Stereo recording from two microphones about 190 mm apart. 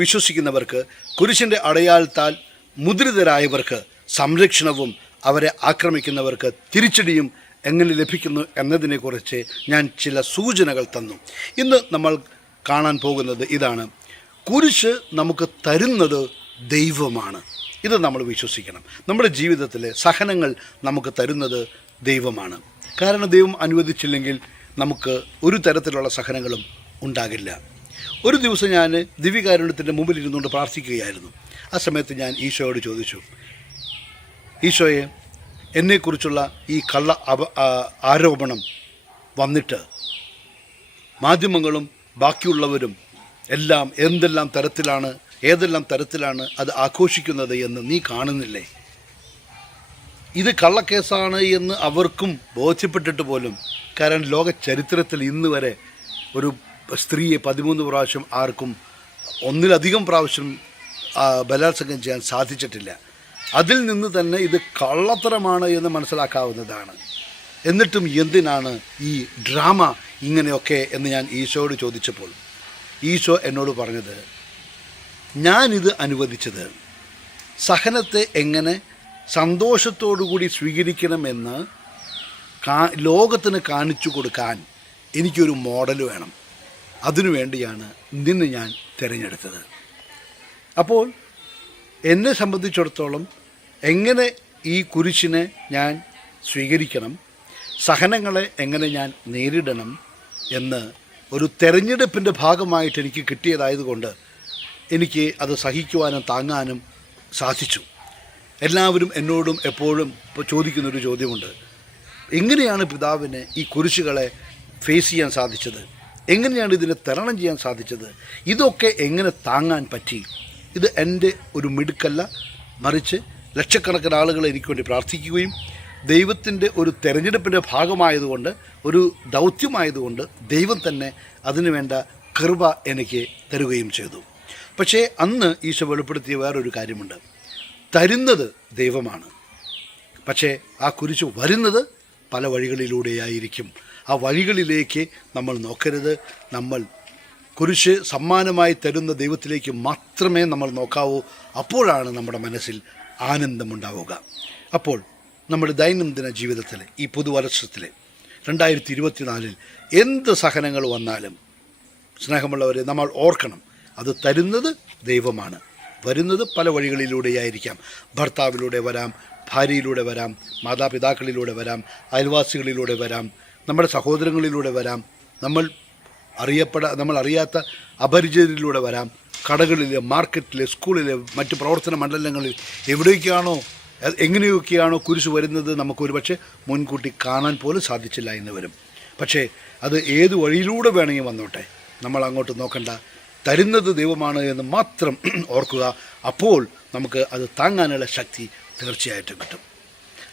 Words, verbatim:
വിശ്വസിക്കുന്നവർക്ക് കുരിശിൻ്റെ അടയാളത്താൽ മുദ്രിതരായവർക്ക് സംരക്ഷണവും അവരെ ആക്രമിക്കുന്നവർക്ക് തിരിച്ചടിയും എങ്ങനെ ലഭിക്കുന്നു എന്നതിനെക്കുറിച്ച് ഞാൻ ചില സൂചനകൾ തന്നു. ഇന്ന് നമ്മൾ കാണാൻ പോകുന്നത് ഇതാണ്. കുരിശ് നമുക്ക് തരുന്നത് ദൈവമാണ്. ഇത് നമ്മൾ വിശ്വസിക്കണം. നമ്മുടെ ജീവിതത്തിലെ സഹനങ്ങൾ നമുക്ക് തരുന്നത് ദൈവമാണ്. കാരണം ദൈവം അനുവദിച്ചില്ലെങ്കിൽ നമുക്ക് ഒരു തരത്തിലുള്ള സഹനങ്ങളും ഉണ്ടാകില്ല. ഒരു ദിവസം ഞാൻ ദിവ്യകാരുണ്യത്തിൻ്റെ മുമ്പിൽ ഇരുന്നുകൊണ്ട് പ്രാർത്ഥിക്കുകയായിരുന്നു. ആ സമയത്ത് ഞാൻ ഈശോയോട് ചോദിച്ചു, ഈശോയെ, എന്നെക്കുറിച്ചുള്ള ഈ കള്ള അപ ആരോപണം വന്നിട്ട് മാധ്യമങ്ങളും ബാക്കിയുള്ളവരും എല്ലാം എന്തെല്ലാം തരത്തിലാണ് ഏതെല്ലാം തരത്തിലാണ് അത് ആഘോഷിക്കുന്നത് എന്ന് നീ കാണുന്നില്ലേ? ഇത് കള്ളക്കേസാണ് എന്ന് അവർക്കും ബോധ്യപ്പെട്ടിട്ട് പോലും, കാരണം ലോക ചരിത്രത്തിൽ ഇന്ന് വരെ ഒരു സ്ത്രീയെ പതിമൂന്ന് പ്രാവശ്യം ആർക്കും ഒന്നിലധികം പ്രാവശ്യം ബലാത്സംഗം ചെയ്യാൻ സാധിച്ചിട്ടില്ല. അതിൽ നിന്ന് തന്നെ ഇത് കള്ളത്തരമാണ് എന്ന് മനസ്സിലാക്കാവുന്നതാണ്. എന്നിട്ടും എന്തിനാണ് ഈ ഡ്രാമ ഇങ്ങനെയൊക്കെ എന്ന് ഞാൻ ഈശോയോട് ചോദിച്ചപ്പോൾ ഈശോ എന്നോട് പറഞ്ഞത്, ഞാനിത് അനുവദിച്ചത് സഹനത്തെ എങ്ങനെ സന്തോഷത്തോടുകൂടി സ്വീകരിക്കണമെന്ന് കാ ലോകത്തിന് കാണിച്ചു കൊടുക്കാൻ എനിക്കൊരു മോഡൽ വേണം. അതിനുവേണ്ടിയാണ് നിന്നെ ഞാൻ തിരഞ്ഞെടുത്തത്. അപ്പോൾ എന്നെ സംബന്ധിച്ചിടത്തോളം എങ്ങനെ ഈ കുരിശിനെ ഞാൻ സ്വീകരിക്കണം, സഹനങ്ങളെ എങ്ങനെ ഞാൻ നേരിടണം എന്ന് ഒരു തെരഞ്ഞെടുപ്പിൻ്റെ ഭാഗമായിട്ട് എനിക്ക് കിട്ടിയതായതുകൊണ്ട് എനിക്ക് അത് സഹിക്കുവാനും താങ്ങാനും സാധിച്ചു. എല്ലാവരും എന്നോടും എപ്പോഴും ചോദിക്കുന്നൊരു ചോദ്യമുണ്ട്, എങ്ങനെയാണ് പിതാവിന് ഈ കുരിശുകളെ ഫേസ് ചെയ്യാൻ സാധിച്ചത്? എങ്ങനെയാണ് ഇതിനെ തരണം ചെയ്യാൻ സാധിച്ചത്? ഇതൊക്കെ എങ്ങനെ താങ്ങാൻ പറ്റി? ഇത് എൻ്റെ ഒരു മിടുക്കല്ല, മറിച്ച് ലക്ഷക്കണക്കിന് ആളുകൾ എനിക്ക് വേണ്ടി പ്രാർത്ഥിക്കുകയും ദൈവത്തിൻ്റെ ഒരു തെരഞ്ഞെടുപ്പിൻ്റെ ഭാഗമായതുകൊണ്ട്, ഒരു ദൗത്യമായതുകൊണ്ട് ദൈവം തന്നെ അതിനുവേണ്ട കൃപ എനിക്ക് തരുകയും ചെയ്തു. പക്ഷേ അന്ന് ഈശോ വെളിപ്പെടുത്തിയ വേറൊരു കാര്യമുണ്ട്. തരുന്നത് ദൈവമാണ്, പക്ഷേ ആ കുരിശ് വരുന്നത് പല വഴികളിലൂടെയായിരിക്കും. ആ വഴികളിലേക്ക് നമ്മൾ നോക്കരുത്. നമ്മൾ കുരിശ് സമ്മാനമായി തരുന്ന ദൈവത്തിലേക്ക് മാത്രമേ നമ്മൾ നോക്കാവൂ. അപ്പോഴാണ് നമ്മുടെ മനസ്സിൽ ആനന്ദമുണ്ടാവുക. അപ്പോൾ നമ്മുടെ ദൈനംദിന ജീവിതത്തിൽ ഈ പുതുവർഷത്തിൽ രണ്ടായിരത്തി ഇരുപത്തിനാലിൽ എന്ത് സഹനങ്ങൾ വന്നാലും സ്നേഹമുള്ളവരെ നമ്മൾ ഓർക്കണം, അത് തരുന്നത് ദൈവമാണ്. വരുന്നത് പല വഴികളിലൂടെയായിരിക്കാം. ഭർത്താവിലൂടെ വരാം, ഭാര്യയിലൂടെ വരാം, മാതാപിതാക്കളിലൂടെ വരാം, അയൽവാസികളിലൂടെ വരാം, നമ്മുടെ സഹോദരങ്ങളിലൂടെ വരാം, നമ്മൾ അറിയപ്പെടാ നമ്മൾ അറിയാത്ത അപരിചിതരിലൂടെ വരാം, കടകളിലെ, മാർക്കറ്റിലെ, സ്കൂളിലെ, മറ്റ് പ്രവർത്തന മണ്ഡലങ്ങളിൽ എവിടേക്കാണോ എങ്ങനെയൊക്കെയാണോ കുരിശ് വരുന്നത് നമുക്കൊരു പക്ഷേ മുൻകൂട്ടി കാണാൻ പോലും സാധിച്ചില്ല എന്ന് വരും. പക്ഷേ അത് ഏത് വഴിയിലൂടെ വേണമെങ്കിൽ വന്നോട്ടെ, നമ്മൾ അങ്ങോട്ട് നോക്കണ്ട. തരുന്നത് ദൈവമാണ് എന്ന് മാത്രം ഓർക്കുക. അപ്പോൾ നമുക്ക് അത് താങ്ങാനുള്ള ശക്തി തീർച്ചയായിട്ടും കിട്ടും.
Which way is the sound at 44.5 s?
5° left (ahead or behind).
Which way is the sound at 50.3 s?
5° left (ahead or behind).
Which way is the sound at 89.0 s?
10° left (ahead or behind).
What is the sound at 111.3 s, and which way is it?
A man's voice, 5° left (ahead or behind).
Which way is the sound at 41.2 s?
Centre (ahead or behind).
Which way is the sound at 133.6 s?
5° left (ahead or behind).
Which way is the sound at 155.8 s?
5° left (ahead or behind).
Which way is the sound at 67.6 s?
5° left (ahead or behind).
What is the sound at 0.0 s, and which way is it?
A man's voice, centre (ahead or behind).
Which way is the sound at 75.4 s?
5° left (ahead or behind).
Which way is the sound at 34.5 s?
5° left (ahead or behind).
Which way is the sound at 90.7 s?
10° left (ahead or behind).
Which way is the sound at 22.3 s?
5° left (ahead or behind).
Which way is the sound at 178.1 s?
5° left (ahead or behind).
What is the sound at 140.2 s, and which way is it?
A man's voice, 5° left (ahead or behind).